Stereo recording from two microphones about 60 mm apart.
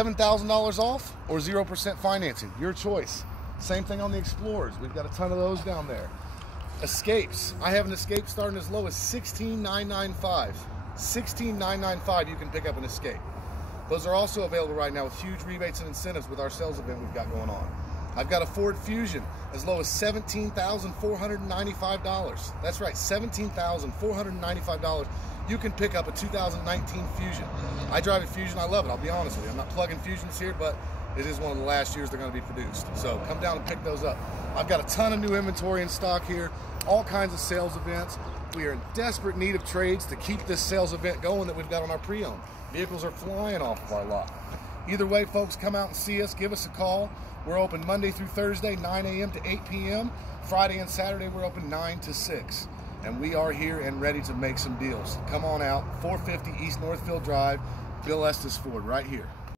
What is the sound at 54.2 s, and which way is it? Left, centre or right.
Speech, left.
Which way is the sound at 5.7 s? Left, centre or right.
Centre.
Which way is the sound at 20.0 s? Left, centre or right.
Left.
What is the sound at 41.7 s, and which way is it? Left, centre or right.
Speech, left.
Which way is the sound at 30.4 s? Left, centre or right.
Left.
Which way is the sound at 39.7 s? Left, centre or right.
Centre.